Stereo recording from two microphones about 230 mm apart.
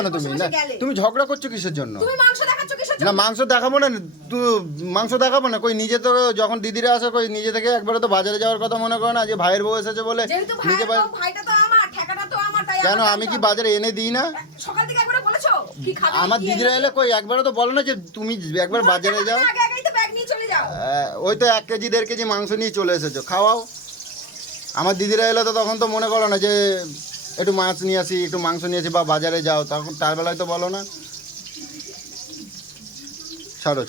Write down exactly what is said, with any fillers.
তুমি না তুমি ঝগড়া করছো কিসের জন্য? তুমি মাংস দেখাচ্ছ কিসের জন্য? না মাংস দেখাবো না, তুই মাংস দেখাবো না। কই নিজে তো যখন দিদিরা আসে কই নিজে থেকে একবারে তো বাজারে যাওয়ার কথা মনে করে না যে ভাইয়ের বউ এসেছে বলে নিজে ভাইটা তো আমার ঠেকাটা তো আমার, তাই কেন আমি কি বাজারে এনে দিই না? সকাল থেকে একবারে বলেছো কি খাবে? আমার দিদিরা এলে কই একবারে তো বলো না যে তুমি একবার বাজারে যাও, আগে আগেই তো ব্যাগ নিয়ে চলে যাও। ওই তো এক কেজি দেড় কেজি মাংস নিয়ে চলে এসেছো, খাওয়াও। আমার দিদিরা এলে তো তখন তো মনে করো না যে একটু মাছ নিয়ে আসি একটু মাংস নিয়ে আসি বা বাজারে যাও, তখন তার বেলায় তো বলো না। ছাড়ো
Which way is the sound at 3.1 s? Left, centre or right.
Centre.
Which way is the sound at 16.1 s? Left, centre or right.
Left.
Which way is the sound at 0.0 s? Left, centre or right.
Centre.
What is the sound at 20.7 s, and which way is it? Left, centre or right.
Speech, centre.